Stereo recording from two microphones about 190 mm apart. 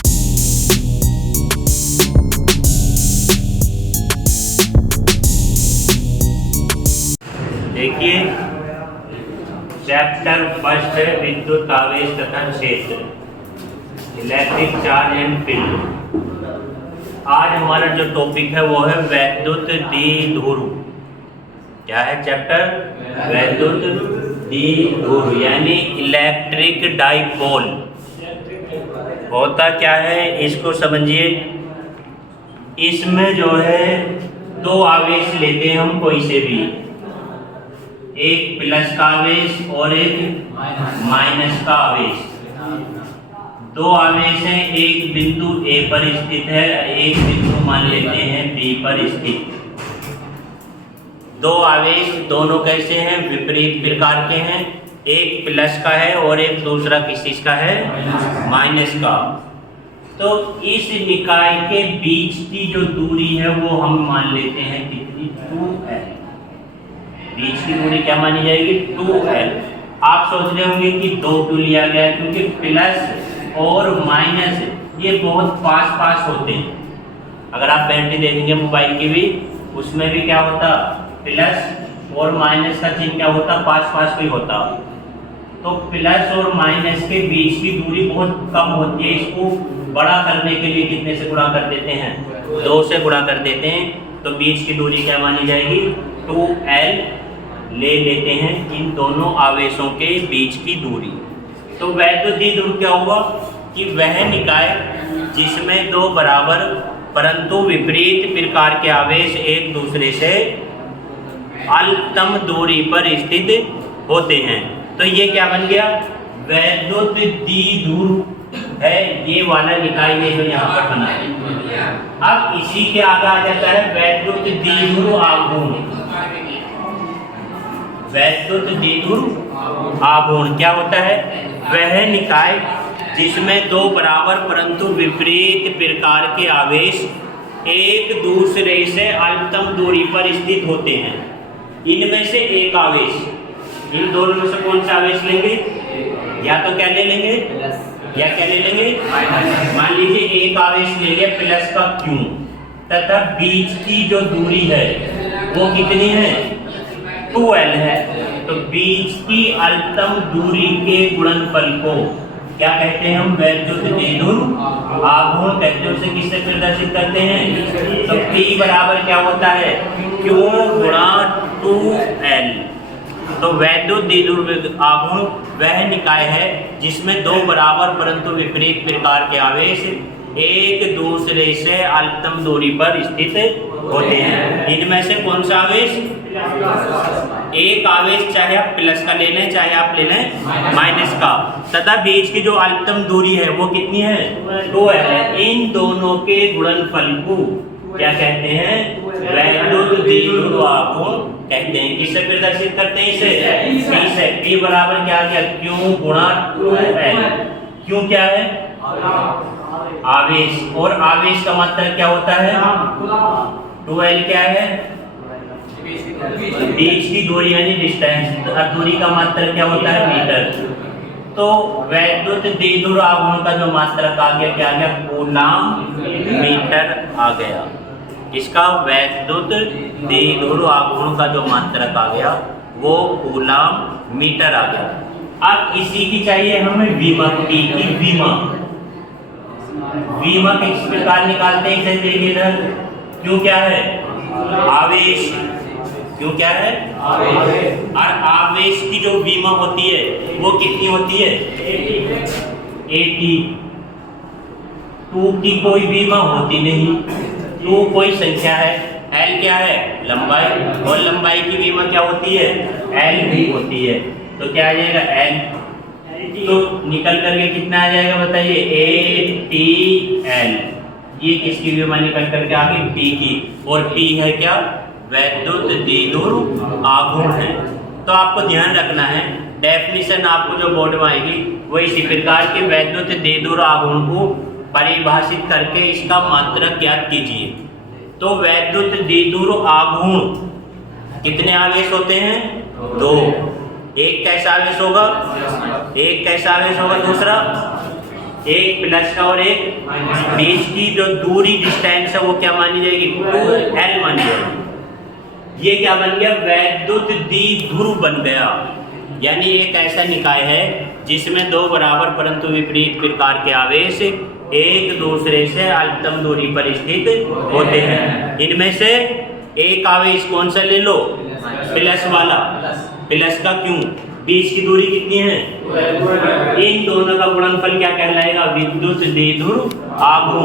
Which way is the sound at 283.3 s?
5° left (ahead or behind).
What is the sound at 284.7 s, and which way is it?
A man's voice, 20° left (ahead or behind).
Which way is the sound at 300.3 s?
10° right (ahead or behind).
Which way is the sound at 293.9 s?
20° right (ahead or behind).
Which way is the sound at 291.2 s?
20° right (ahead or behind).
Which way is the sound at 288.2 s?
25° left (ahead or behind).